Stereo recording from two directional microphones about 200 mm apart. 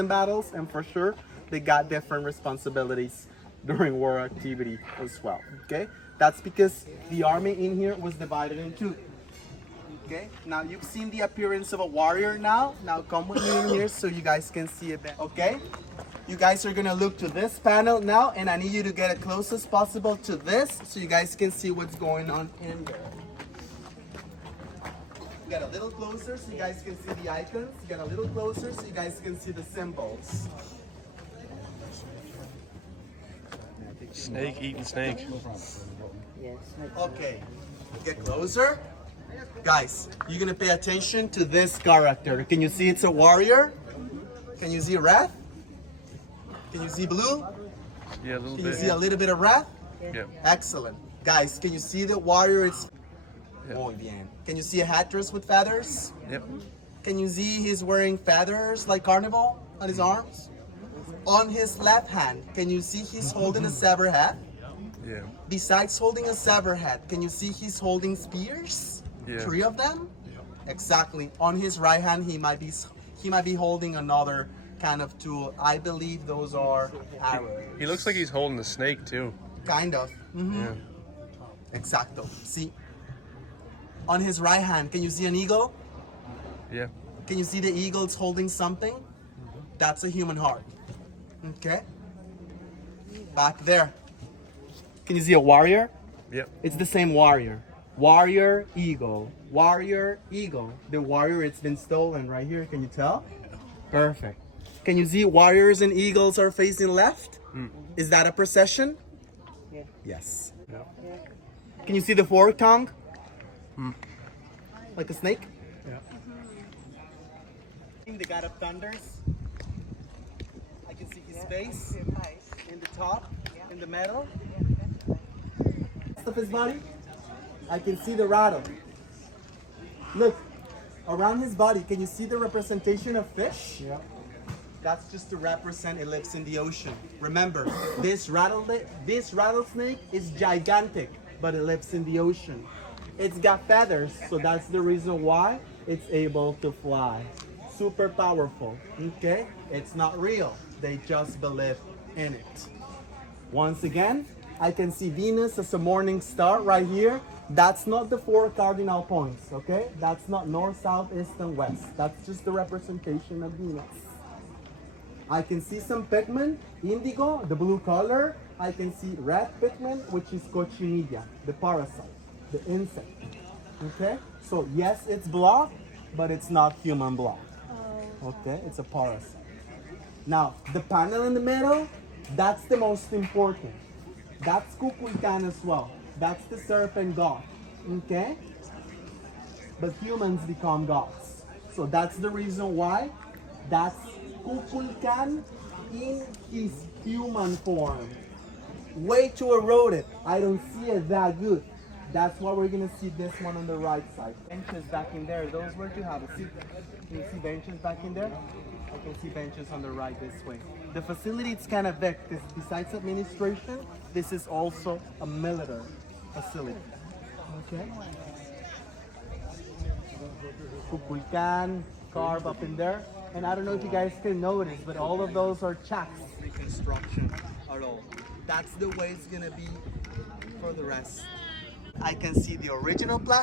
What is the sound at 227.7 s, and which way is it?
Speech, 60° left (ahead or behind).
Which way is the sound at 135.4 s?
30° right (ahead or behind).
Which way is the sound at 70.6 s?
50° left (ahead or behind).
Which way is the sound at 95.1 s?
60° left (ahead or behind).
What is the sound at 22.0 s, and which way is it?
Speech, 55° left (ahead or behind).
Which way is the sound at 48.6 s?
50° left (ahead or behind).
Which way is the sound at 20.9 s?
60° left (ahead or behind).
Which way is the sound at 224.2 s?
15° left (ahead or behind).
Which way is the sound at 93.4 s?
50° left (ahead or behind).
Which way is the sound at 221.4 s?
15° left (ahead or behind).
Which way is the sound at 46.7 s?
45° left (ahead or behind).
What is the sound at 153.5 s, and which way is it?
Speech, 30° right (ahead or behind).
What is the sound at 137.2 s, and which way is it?
Speech, 35° right (ahead or behind).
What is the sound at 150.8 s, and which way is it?
Speech, 40° right (ahead or behind).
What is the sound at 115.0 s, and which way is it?
Speech, 50° left (ahead or behind).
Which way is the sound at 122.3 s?
50° left (ahead or behind).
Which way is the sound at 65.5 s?
50° left (ahead or behind).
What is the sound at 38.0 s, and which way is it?
Speech, 30° left (ahead or behind).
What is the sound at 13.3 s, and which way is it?
Speech, 40° left (ahead or behind).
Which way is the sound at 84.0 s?
45° left (ahead or behind).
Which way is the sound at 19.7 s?
15° left (ahead or behind).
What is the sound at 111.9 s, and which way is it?
Speech, 50° left (ahead or behind).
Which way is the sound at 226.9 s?
35° left (ahead or behind).